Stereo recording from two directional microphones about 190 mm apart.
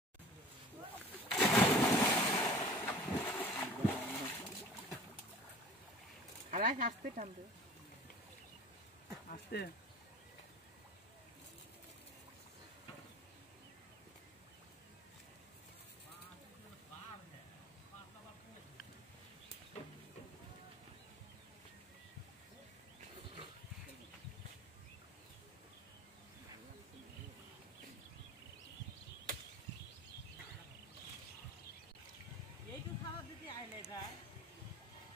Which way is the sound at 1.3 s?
Centre (ahead or behind).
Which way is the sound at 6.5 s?
45° right (ahead or behind).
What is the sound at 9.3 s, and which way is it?
Speech, 55° left (ahead or behind).